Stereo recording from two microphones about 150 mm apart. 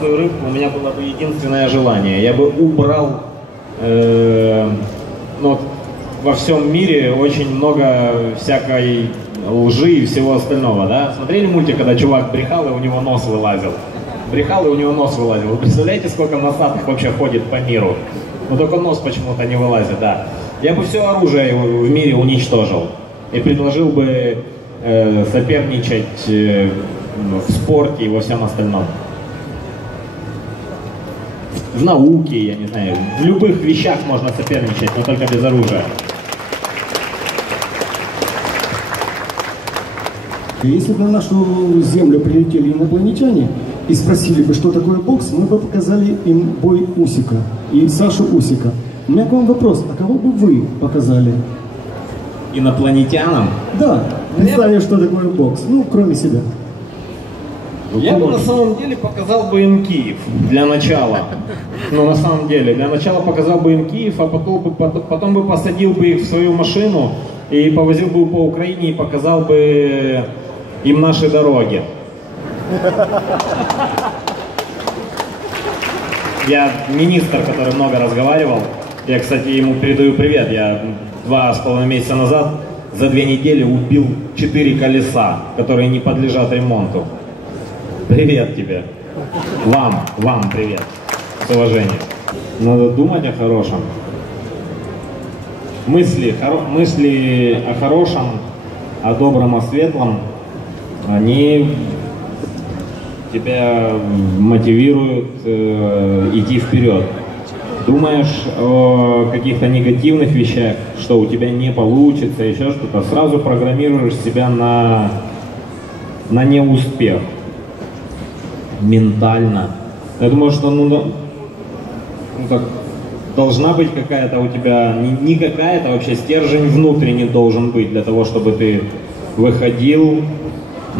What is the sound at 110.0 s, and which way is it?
A man's voice, 60° right (ahead or behind).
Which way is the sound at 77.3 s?
65° right (ahead or behind).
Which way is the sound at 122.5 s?
65° right (ahead or behind).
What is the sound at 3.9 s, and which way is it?
A man's voice, 70° right (ahead or behind).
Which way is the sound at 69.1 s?
60° right (ahead or behind).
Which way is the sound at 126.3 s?
65° right (ahead or behind).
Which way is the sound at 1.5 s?
65° right (ahead or behind).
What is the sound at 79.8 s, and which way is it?
A man's voice, 65° right (ahead or behind).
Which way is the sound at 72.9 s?
30° right (ahead or behind).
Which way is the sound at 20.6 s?
65° right (ahead or behind).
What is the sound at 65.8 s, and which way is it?
A man's voice, 65° right (ahead or behind).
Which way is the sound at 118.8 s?
60° right (ahead or behind).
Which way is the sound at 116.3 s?
60° right (ahead or behind).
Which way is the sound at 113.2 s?
60° right (ahead or behind).